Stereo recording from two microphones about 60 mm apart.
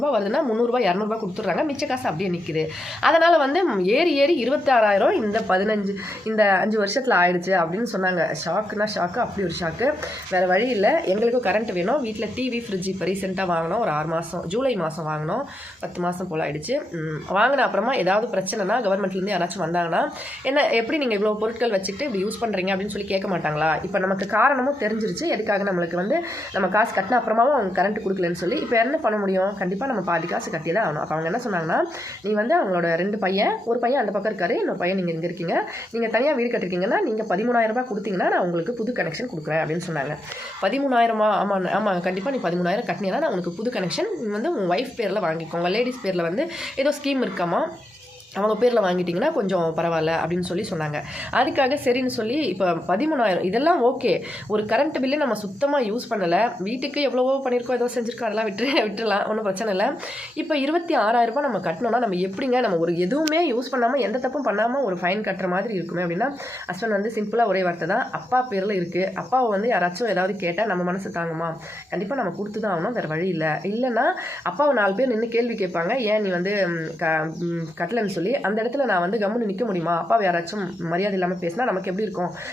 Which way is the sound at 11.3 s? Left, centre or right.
Right.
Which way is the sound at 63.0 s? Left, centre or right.
Right.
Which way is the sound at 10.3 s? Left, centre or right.
Right.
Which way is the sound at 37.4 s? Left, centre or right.
Right.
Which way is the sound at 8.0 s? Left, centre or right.
Right.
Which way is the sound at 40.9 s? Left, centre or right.
Centre.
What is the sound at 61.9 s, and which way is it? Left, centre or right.
A woman's voice, right.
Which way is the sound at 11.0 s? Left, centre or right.
Right.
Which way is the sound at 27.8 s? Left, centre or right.
Right.